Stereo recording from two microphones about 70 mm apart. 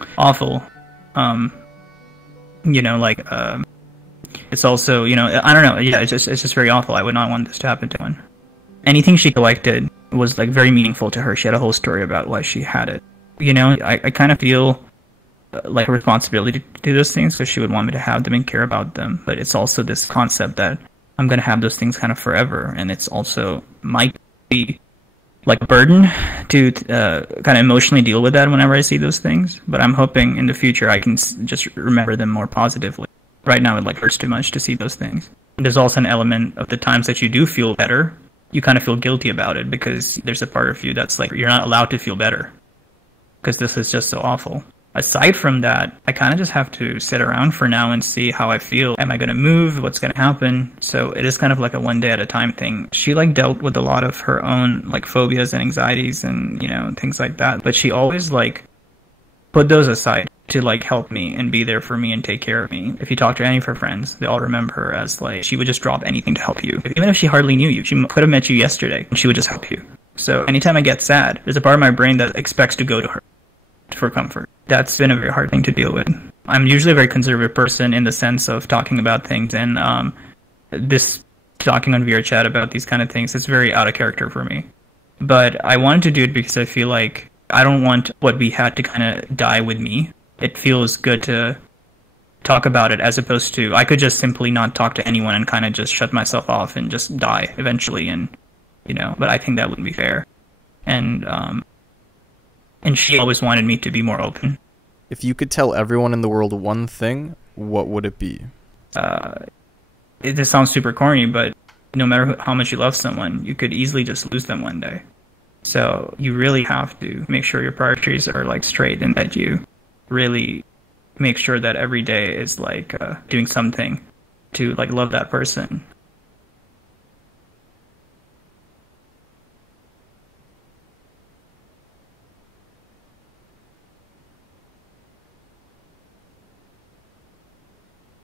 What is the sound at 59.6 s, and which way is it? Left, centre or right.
Speech, right.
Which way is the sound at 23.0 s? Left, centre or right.
Right.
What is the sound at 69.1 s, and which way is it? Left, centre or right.
Speech, right.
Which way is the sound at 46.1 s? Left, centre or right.
Right.